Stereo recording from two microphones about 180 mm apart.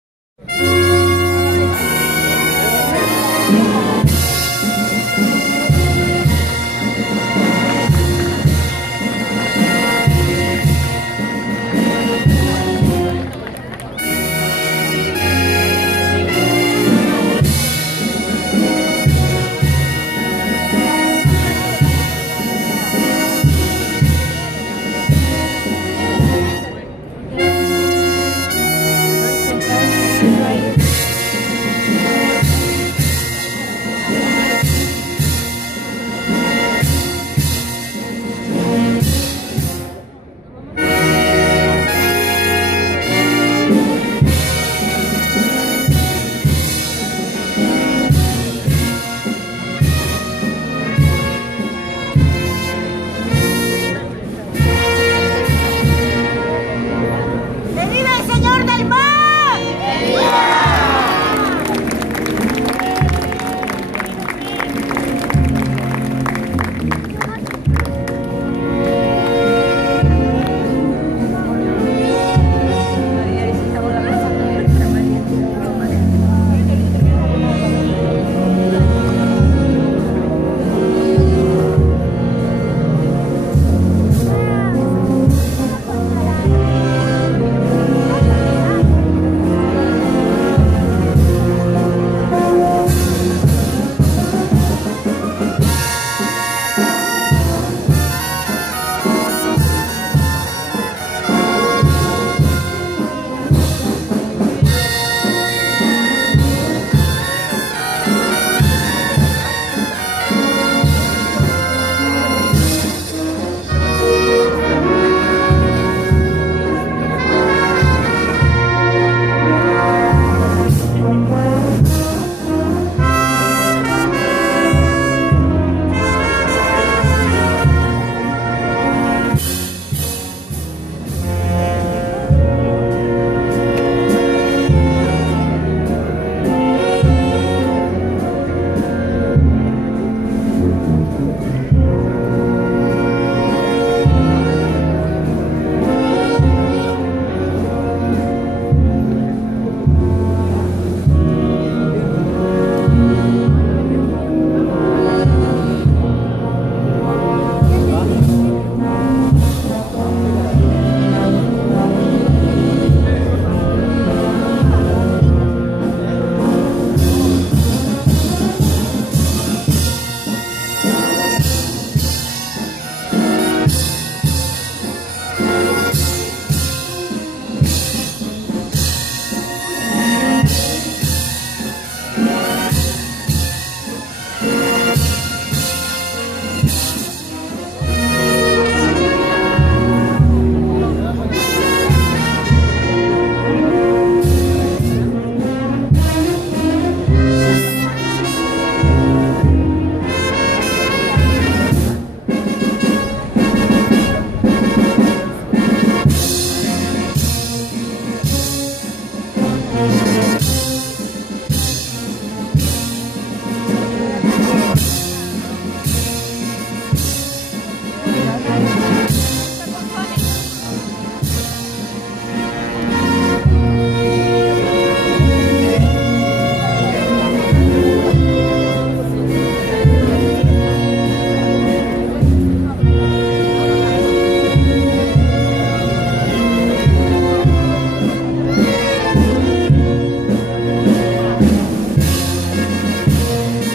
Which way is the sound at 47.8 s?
55° right (ahead or behind).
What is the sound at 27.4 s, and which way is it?
Music, 60° right (ahead or behind).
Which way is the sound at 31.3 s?
60° right (ahead or behind).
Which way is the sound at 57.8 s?
20° right (ahead or behind).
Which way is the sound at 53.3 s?
60° right (ahead or behind).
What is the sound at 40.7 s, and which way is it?
Music, 60° right (ahead or behind).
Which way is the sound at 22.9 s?
60° right (ahead or behind).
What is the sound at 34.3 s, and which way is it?
Music, 60° right (ahead or behind).